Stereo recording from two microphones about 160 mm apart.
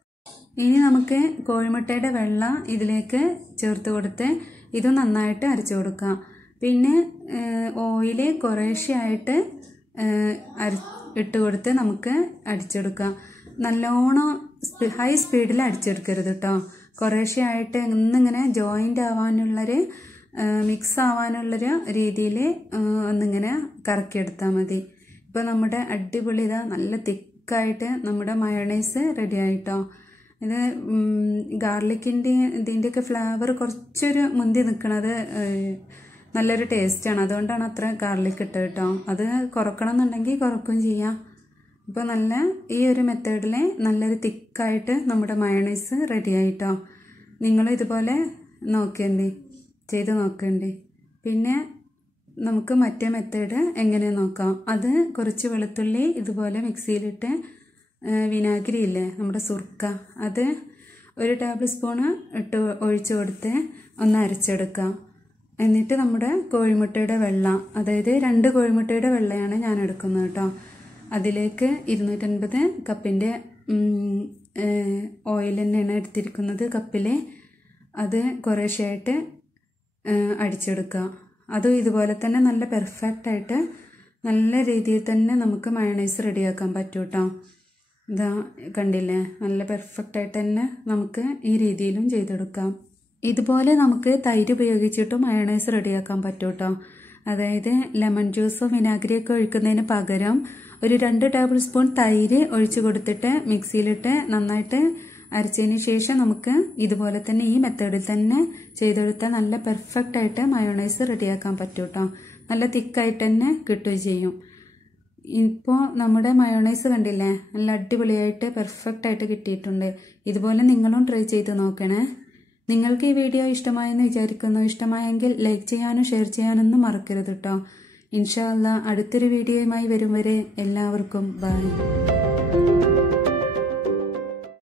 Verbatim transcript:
ഇനി നമുക്ക് കോഴിമുട്ടയുടെ വെള്ള ഇതിലേക്ക് ചേർത്ത് കൊടുത്ത് ഇത് നന്നായിട്ട് അരച്ചു കൊടുക്കാം. പിന്നെ ഓയിൽ കുറേശ്ശെയായിട്ട് അര ഇട്ട് കൊടുത്ത് നമുക്ക് അടിച്ചെടുക്കാം. നല്ലോണം ഹൈ സ്പീഡിൽ അടിച്ചെടുക്കരുത് കേട്ടോ. കുറേശ്ശെയായിട്ട് ഒന്നിങ്ങനെ ജോയിൻ്റ് ആവാനുള്ളൊരു മിക്സ് ആവാനുള്ളൊരു രീതിയിൽ ഒന്നിങ്ങനെ കറക്കിയെടുത്താൽ മതി. ഇപ്പോൾ നമ്മുടെ അടിപൊളി ഇതാ നല്ല തിക്കായിട്ട് നമ്മുടെ മയോണൈസ് റെഡി ആയിട്ടോ. ഇത് ഗാർലിക്കിൻ്റെ ഇതിൻ്റെയൊക്കെ ഫ്ലേവർ കുറച്ചൊരു മുന്തി നിൽക്കുന്നത് നല്ലൊരു ടേസ്റ്റാണ്. അതുകൊണ്ടാണ് അത്ര ഗാർലിക് ഇട്ടത് കേട്ടോ. അത് കുറക്കണം എന്നുണ്ടെങ്കിൽ കുറക്കുകയും ചെയ്യാം. ഇപ്പോൾ നല്ല ഈ ഒരു മെത്തേഡിൽ നല്ലൊരു തിക്കായിട്ട് നമ്മുടെ മയോണൈസ് റെഡി ആയിട്ടോ. നിങ്ങൾ ഇതുപോലെ നോക്കേണ്ടി ചെയ്ത് നോക്കേണ്ടി. പിന്നെ നമുക്ക് മറ്റേ മെത്തേഡ് എങ്ങനെ നോക്കാം. അത് കുറച്ച് വെളുത്തുള്ളി ഇതുപോലെ മിക്സിയിലിട്ട് വിനാഗിരി ഇല്ലേ നമ്മുടെ സുർക്ക, അത് ഒരു ടേബിൾ സ്പൂണ് ഇട്ട് ഒഴിച്ച് കൊടുത്ത് ഒന്ന് അരച്ചെടുക്കാം. എന്നിട്ട് നമ്മുടെ കോഴിമുട്ടയുടെ വെള്ള, അതായത് രണ്ട് കോഴിമുട്ടയുടെ വെള്ളയാണ് ഞാൻ എടുക്കുന്നത് കേട്ടോ. അതിലേക്ക് ഇരുന്നൂറ്റൻപത് കപ്പിൻ്റെ ഓയിൽ തന്നെയാണ് എടുത്തിരിക്കുന്നത് കപ്പിൽ. അത് കുറേശ്ശെയായിട്ട് അടിച്ചെടുക്കുക. അതും ഇതുപോലെ തന്നെ നല്ല പെർഫെക്റ്റായിട്ട് നല്ല രീതിയിൽ തന്നെ നമുക്ക് മയോണൈസ് റെഡിയാക്കാൻ പറ്റും കേട്ടോ. ഇതാ കണ്ടില്ലേ, നല്ല പെർഫെക്റ്റായിട്ട് തന്നെ നമുക്ക് ഈ രീതിയിലും ചെയ്തെടുക്കാം. ഇതുപോലെ നമുക്ക് തൈര് ഉപയോഗിച്ചിട്ട് മയോണൈസ് റെഡിയാക്കാൻ പറ്റും കേട്ടോ. അതായത് ലെമൺ ജ്യൂസോ വിനാഗിരിയൊക്കെ ഒഴിക്കുന്നതിന് പകരം ഒരു രണ്ട് ടേബിൾ സ്പൂൺ തൈര് ഒഴിച്ചു കൊടുത്തിട്ട് മിക്സിയിലിട്ട് നന്നായിട്ട് അരച്ചതിന് ശേഷം നമുക്ക് ഇതുപോലെ തന്നെ ഈ മെത്തേഡിൽ തന്നെ ചെയ്തെടുത്താൽ നല്ല പെർഫെക്റ്റായിട്ട് മയോണൈസ് റെഡിയാക്കാൻ പറ്റും കേട്ടോ. നല്ല തിക്കായിട്ട് തന്നെ കിട്ടുകയും ചെയ്യും. ഇപ്പോൾ നമ്മുടെ മയോണൈസ് കണ്ടില്ലേ, നല്ല അടിപൊളിയായിട്ട് പെർഫെക്റ്റായിട്ട് കിട്ടിയിട്ടുണ്ട്. ഇതുപോലെ നിങ്ങളും ട്രൈ ചെയ്ത് നോക്കണേ. നിങ്ങൾക്ക് ഈ വീഡിയോ ഇഷ്ടമായെന്ന് വിചാരിക്കുന്നു. ഇഷ്ടമായെങ്കിൽ ലൈക്ക് ചെയ്യാനും ഷെയർ ചെയ്യാനൊന്നും മറക്കരുത് കേട്ടോ. ഇൻഷാ അല്ലാഹ് അടുത്തൊരു വീഡിയോയുമായി വരും വരെ എല്ലാവർക്കും ബൈ.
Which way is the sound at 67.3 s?
10° left (ahead or behind).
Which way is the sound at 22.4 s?
15° left (ahead or behind).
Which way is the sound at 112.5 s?
20° left (ahead or behind).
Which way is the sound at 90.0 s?
10° left (ahead or behind).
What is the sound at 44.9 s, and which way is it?
A woman's voice, 15° left (ahead or behind).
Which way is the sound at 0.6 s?
15° left (ahead or behind).